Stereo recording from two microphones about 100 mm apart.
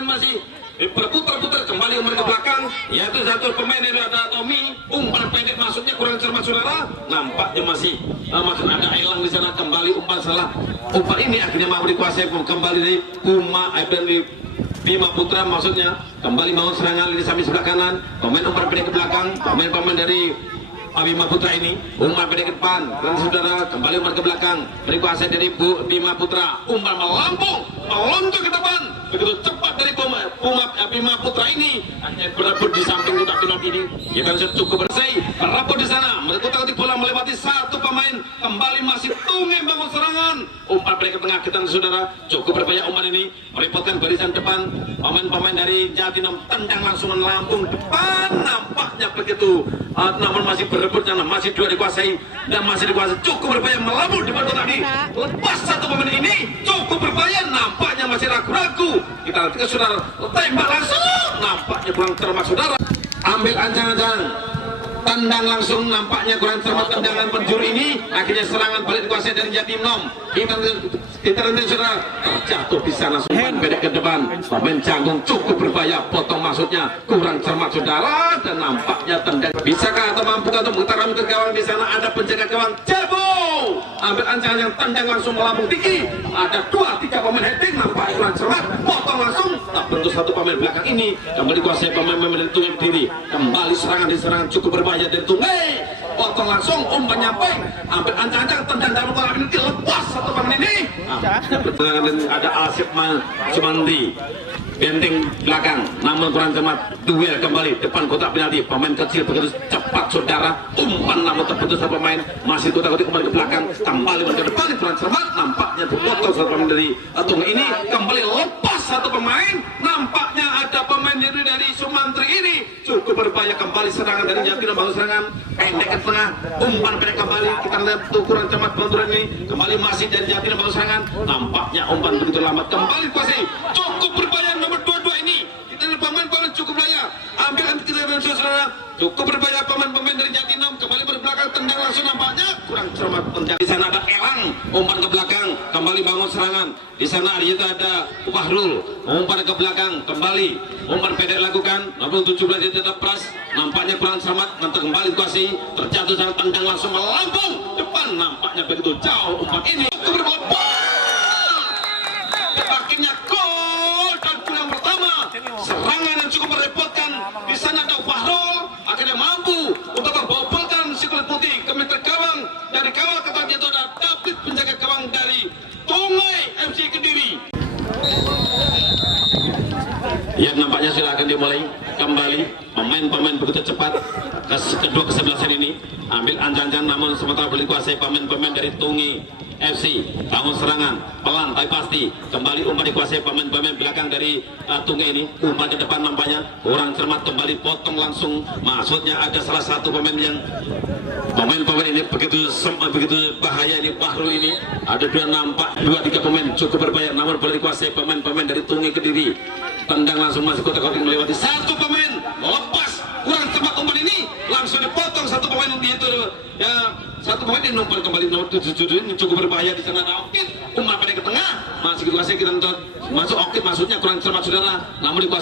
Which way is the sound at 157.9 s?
40° left (ahead or behind).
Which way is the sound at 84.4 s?
10° left (ahead or behind).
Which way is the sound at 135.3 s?
40° left (ahead or behind).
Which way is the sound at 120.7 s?
30° left (ahead or behind).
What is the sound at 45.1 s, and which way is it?
A man's voice, 40° left (ahead or behind).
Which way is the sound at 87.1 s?
25° left (ahead or behind).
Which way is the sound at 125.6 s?
25° left (ahead or behind).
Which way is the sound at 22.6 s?
40° left (ahead or behind).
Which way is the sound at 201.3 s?
35° left (ahead or behind).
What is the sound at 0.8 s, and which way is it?
A man's voice, 25° left (ahead or behind).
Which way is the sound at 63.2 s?
15° right (ahead or behind).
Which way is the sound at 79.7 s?
20° left (ahead or behind).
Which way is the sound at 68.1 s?
5° left (ahead or behind).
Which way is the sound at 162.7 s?
35° left (ahead or behind).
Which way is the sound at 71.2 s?
15° right (ahead or behind).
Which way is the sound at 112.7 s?
20° left (ahead or behind).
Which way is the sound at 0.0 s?
25° left (ahead or behind).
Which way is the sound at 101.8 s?
25° left (ahead or behind).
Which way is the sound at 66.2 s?
10° left (ahead or behind).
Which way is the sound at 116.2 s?
35° left (ahead or behind).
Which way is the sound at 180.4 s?
40° left (ahead or behind).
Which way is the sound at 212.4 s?
40° left (ahead or behind).